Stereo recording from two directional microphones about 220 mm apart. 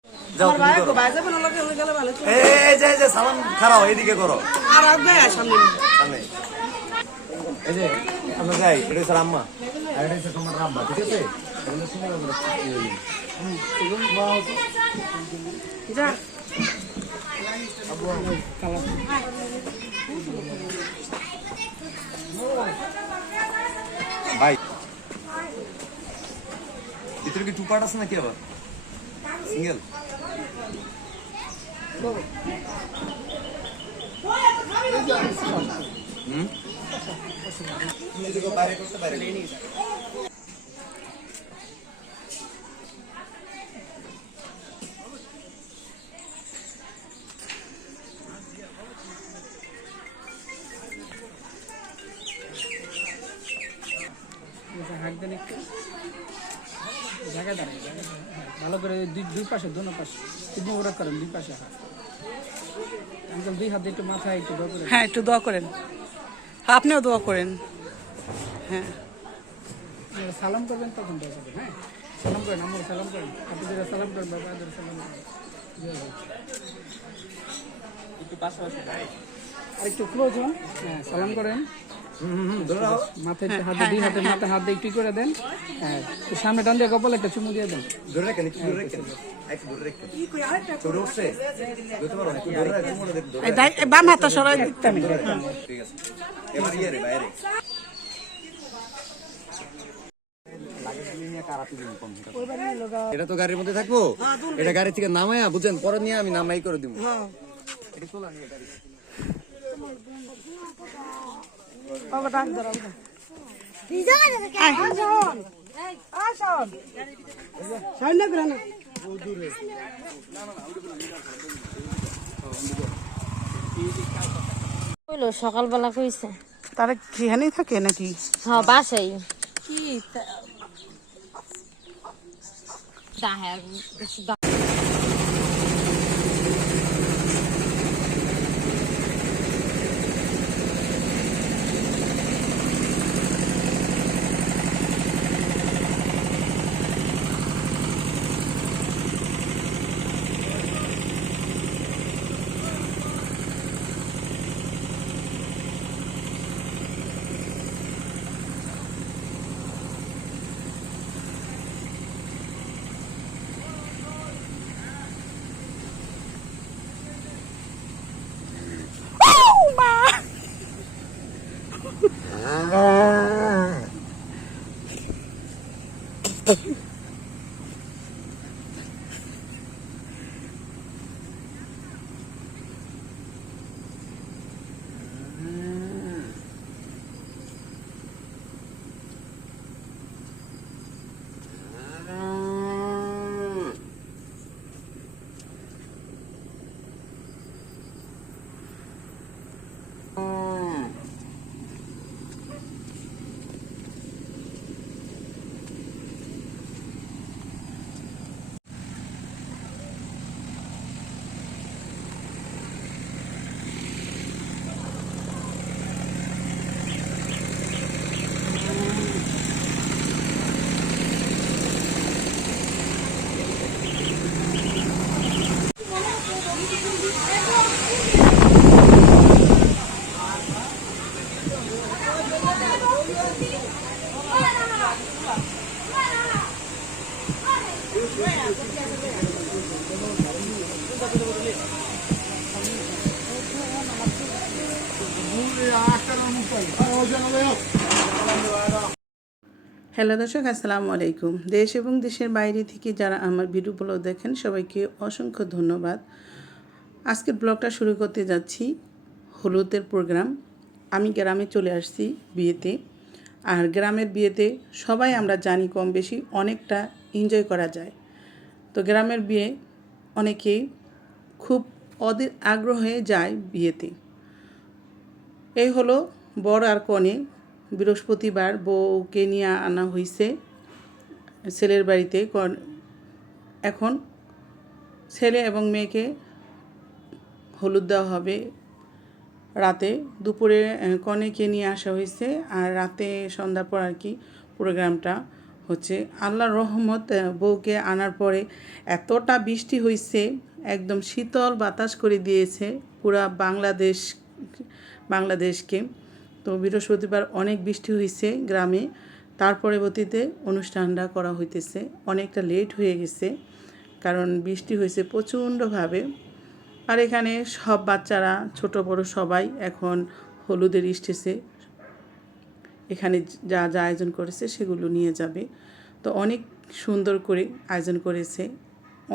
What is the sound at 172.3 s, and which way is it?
Livestock, 20° left (ahead or behind).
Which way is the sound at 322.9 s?
Centre (ahead or behind).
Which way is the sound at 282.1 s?
Centre (ahead or behind).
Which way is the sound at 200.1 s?
25° left (ahead or behind).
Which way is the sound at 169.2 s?
10° right (ahead or behind).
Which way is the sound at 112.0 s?
5° right (ahead or behind).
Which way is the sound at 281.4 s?
5° right (ahead or behind).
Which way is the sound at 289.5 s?
Centre (ahead or behind).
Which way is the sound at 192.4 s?
10° right (ahead or behind).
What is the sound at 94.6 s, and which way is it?
A child's voice, 40° left (ahead or behind).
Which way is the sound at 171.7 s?
10° left (ahead or behind).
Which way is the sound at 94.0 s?
5° right (ahead or behind).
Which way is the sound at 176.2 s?
25° left (ahead or behind).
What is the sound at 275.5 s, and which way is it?
Speech, centre (ahead or behind).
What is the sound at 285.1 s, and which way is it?
Speech, 5° right (ahead or behind).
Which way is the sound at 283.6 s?
Centre (ahead or behind).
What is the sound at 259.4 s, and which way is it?
Speech, centre (ahead or behind).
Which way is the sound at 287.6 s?
Centre (ahead or behind).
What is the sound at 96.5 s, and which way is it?
Speech, 55° left (ahead or behind).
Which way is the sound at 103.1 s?
40° right (ahead or behind).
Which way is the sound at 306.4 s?
Centre (ahead or behind).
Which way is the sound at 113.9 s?
40° left (ahead or behind).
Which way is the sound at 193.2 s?
10° right (ahead or behind).